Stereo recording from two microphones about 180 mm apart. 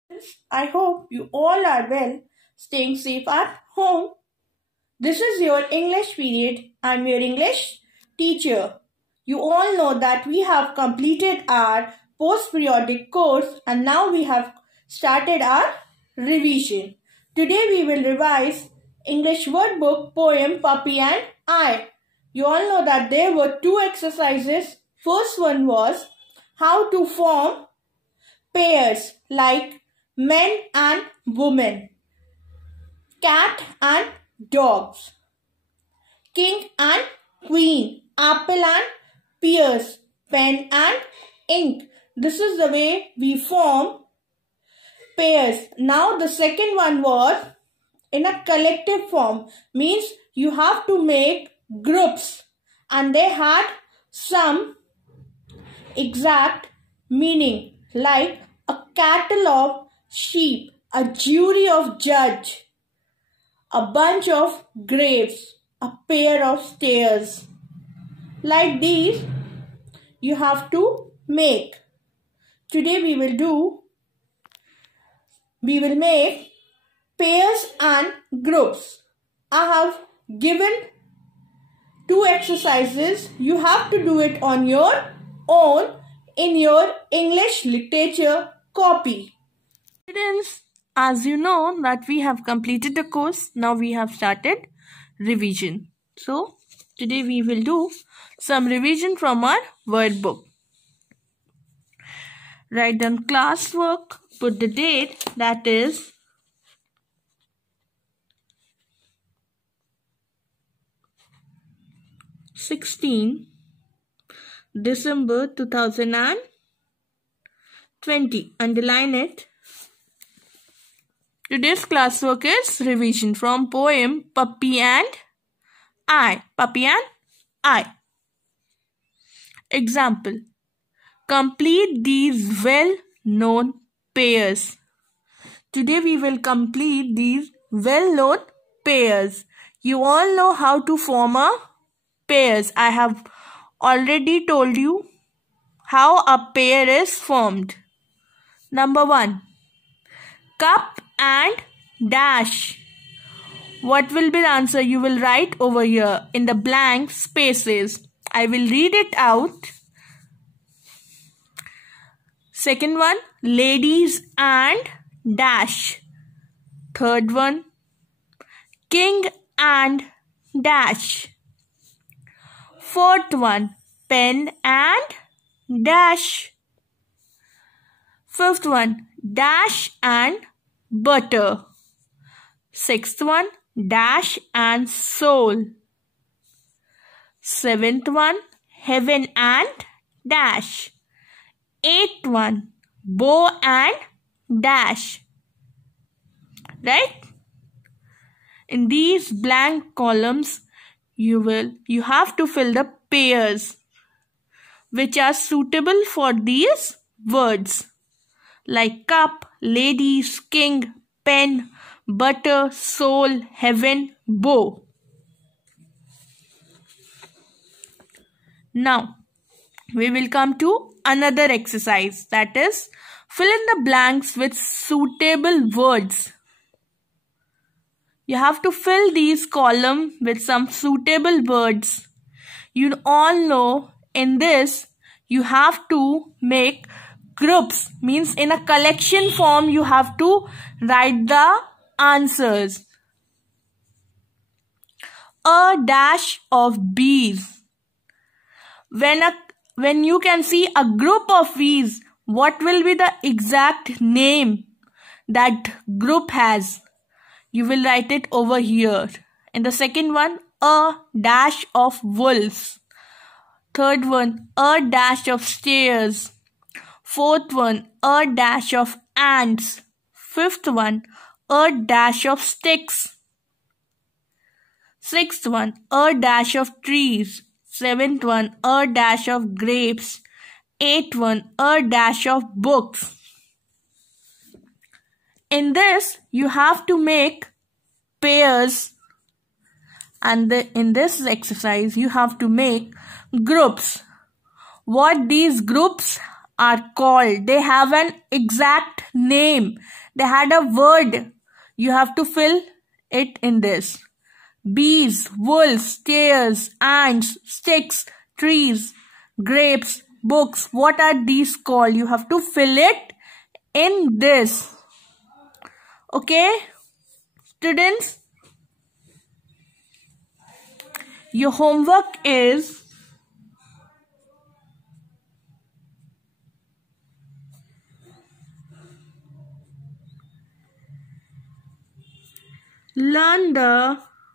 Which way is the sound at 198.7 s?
10° left (ahead or behind).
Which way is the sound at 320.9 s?
10° right (ahead or behind).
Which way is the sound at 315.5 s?
10° right (ahead or behind).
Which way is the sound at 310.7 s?
10° right (ahead or behind).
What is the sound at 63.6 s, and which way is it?
A woman's voice, 25° right (ahead or behind).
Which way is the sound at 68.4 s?
25° right (ahead or behind).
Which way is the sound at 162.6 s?
15° left (ahead or behind).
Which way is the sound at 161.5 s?
10° left (ahead or behind).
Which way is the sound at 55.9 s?
25° right (ahead or behind).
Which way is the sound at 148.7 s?
10° left (ahead or behind).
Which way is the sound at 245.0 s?
5° left (ahead or behind).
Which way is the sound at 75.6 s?
25° right (ahead or behind).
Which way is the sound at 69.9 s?
25° right (ahead or behind).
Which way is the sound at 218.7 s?
Centre (ahead or behind).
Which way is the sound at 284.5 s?
15° right (ahead or behind).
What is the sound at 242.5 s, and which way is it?
A woman's voice, centre (ahead or behind).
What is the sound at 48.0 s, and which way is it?
A woman's voice, 25° right (ahead or behind).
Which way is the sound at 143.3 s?
5° right (ahead or behind).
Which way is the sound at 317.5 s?
5° right (ahead or behind).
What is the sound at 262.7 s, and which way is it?
Speech, 5° left (ahead or behind).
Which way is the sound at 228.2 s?
Centre (ahead or behind).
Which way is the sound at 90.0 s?
5° right (ahead or behind).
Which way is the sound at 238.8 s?
10° right (ahead or behind).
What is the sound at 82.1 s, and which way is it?
A woman's voice, 25° right (ahead or behind).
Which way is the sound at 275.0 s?
Centre (ahead or behind).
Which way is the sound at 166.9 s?
10° left (ahead or behind).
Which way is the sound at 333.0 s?
15° left (ahead or behind).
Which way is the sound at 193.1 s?
10° left (ahead or behind).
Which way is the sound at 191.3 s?
10° left (ahead or behind).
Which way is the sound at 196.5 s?
5° left (ahead or behind).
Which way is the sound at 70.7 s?
30° right (ahead or behind).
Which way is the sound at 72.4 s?
25° right (ahead or behind).